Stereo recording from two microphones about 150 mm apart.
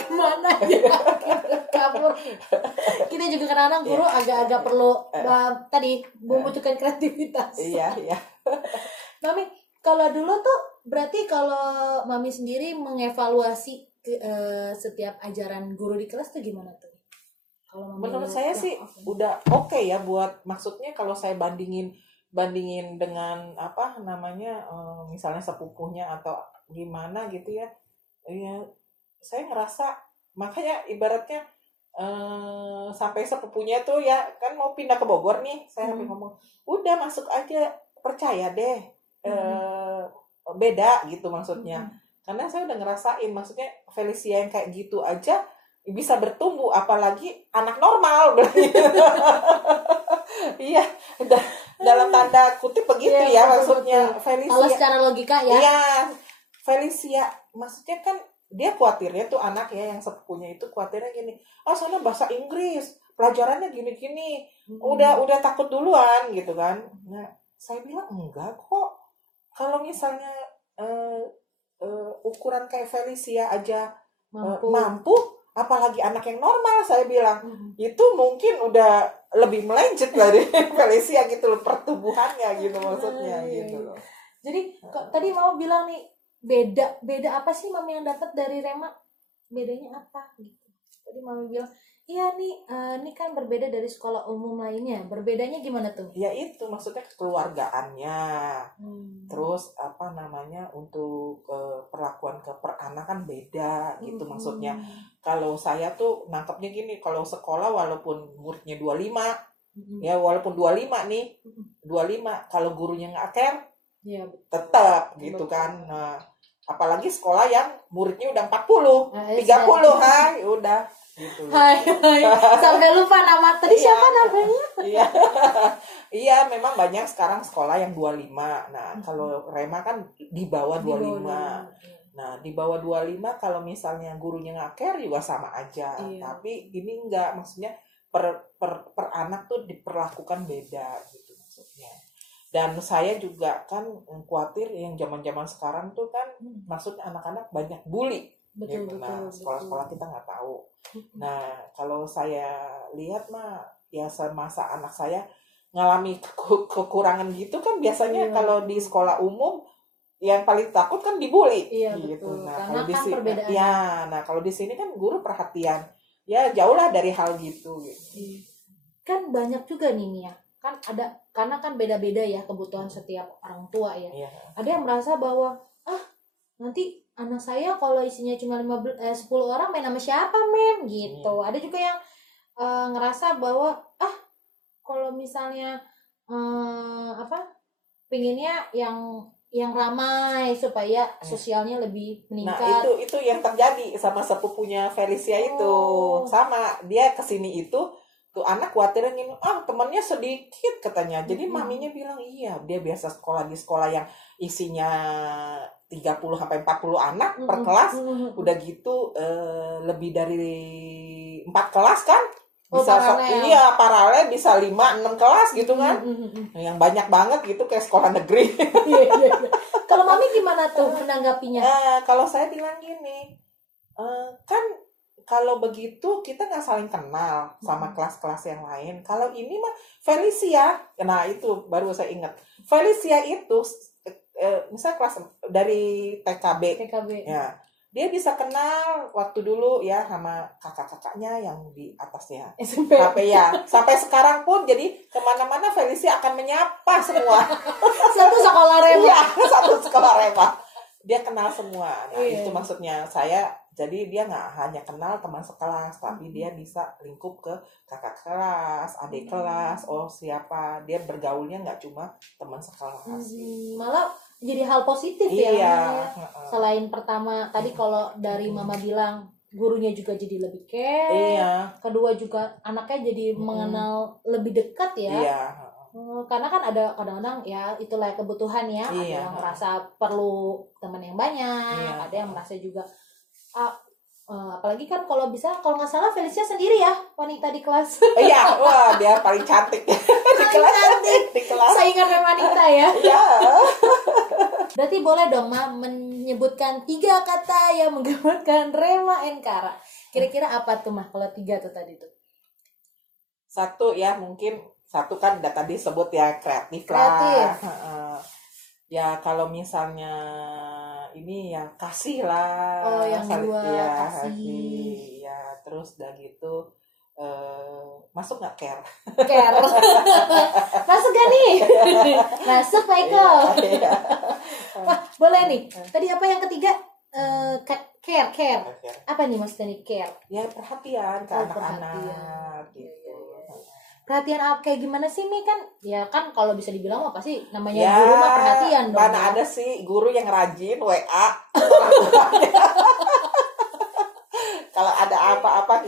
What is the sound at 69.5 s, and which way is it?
Speech, 45° right (ahead or behind).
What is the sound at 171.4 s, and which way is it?
Speech, 60° right (ahead or behind).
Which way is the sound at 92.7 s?
55° right (ahead or behind).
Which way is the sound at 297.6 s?
80° right.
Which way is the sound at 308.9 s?
40° right (ahead or behind).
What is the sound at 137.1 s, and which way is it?
Speech, 45° right (ahead or behind).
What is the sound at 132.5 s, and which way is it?
Speech, 40° right (ahead or behind).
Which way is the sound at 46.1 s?
45° right (ahead or behind).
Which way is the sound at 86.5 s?
65° right (ahead or behind).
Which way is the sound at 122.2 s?
40° right (ahead or behind).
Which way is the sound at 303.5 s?
45° right (ahead or behind).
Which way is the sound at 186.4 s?
55° right (ahead or behind).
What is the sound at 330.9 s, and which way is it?
Speech, 45° right (ahead or behind).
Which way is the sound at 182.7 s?
60° right (ahead or behind).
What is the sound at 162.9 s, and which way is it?
A woman's voice, 45° right (ahead or behind).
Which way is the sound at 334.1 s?
50° right (ahead or behind).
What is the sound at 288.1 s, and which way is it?
Speech, 45° right (ahead or behind).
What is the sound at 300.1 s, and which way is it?
Speech, 75° right (ahead or behind).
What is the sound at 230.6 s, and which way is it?
Speech, 40° right (ahead or behind).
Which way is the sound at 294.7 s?
65° right (ahead or behind).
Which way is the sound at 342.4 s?
40° right (ahead or behind).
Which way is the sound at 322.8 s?
50° right (ahead or behind).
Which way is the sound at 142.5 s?
45° right (ahead or behind).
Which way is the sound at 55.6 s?
40° right (ahead or behind).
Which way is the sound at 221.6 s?
45° right (ahead or behind).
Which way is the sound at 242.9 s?
40° right (ahead or behind).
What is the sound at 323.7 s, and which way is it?
Speech, 35° right (ahead or behind).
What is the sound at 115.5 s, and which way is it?
Speech, 40° right (ahead or behind).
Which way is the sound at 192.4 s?
45° right (ahead or behind).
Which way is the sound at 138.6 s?
45° right (ahead or behind).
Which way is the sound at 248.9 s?
40° right (ahead or behind).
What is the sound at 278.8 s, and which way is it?
Speech, 50° right (ahead or behind).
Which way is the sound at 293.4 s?
40° right (ahead or behind).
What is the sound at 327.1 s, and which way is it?
A woman's voice, 60° right (ahead or behind).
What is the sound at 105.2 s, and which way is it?
Speech, 40° right (ahead or behind).